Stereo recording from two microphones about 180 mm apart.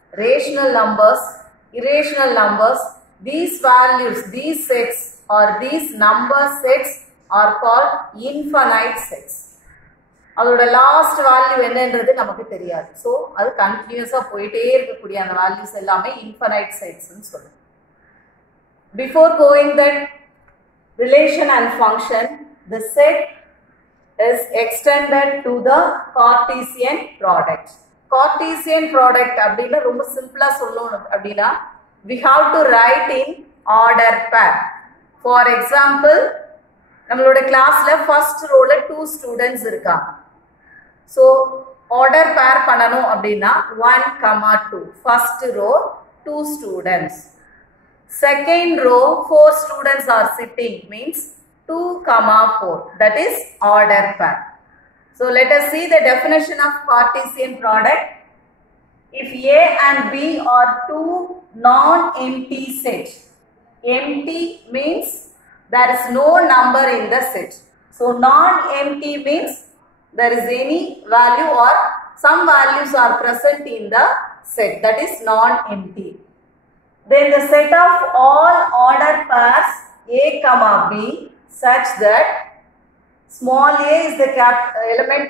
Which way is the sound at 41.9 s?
20° left (ahead or behind).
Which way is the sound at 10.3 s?
25° left (ahead or behind).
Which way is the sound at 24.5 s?
25° left (ahead or behind).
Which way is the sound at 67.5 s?
25° left (ahead or behind).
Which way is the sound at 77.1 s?
15° left (ahead or behind).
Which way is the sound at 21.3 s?
30° left (ahead or behind).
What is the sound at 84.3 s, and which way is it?
A woman's voice, 15° left (ahead or behind).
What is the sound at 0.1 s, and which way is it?
A woman's voice, 20° left (ahead or behind).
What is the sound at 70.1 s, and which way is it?
A woman's voice, 25° left (ahead or behind).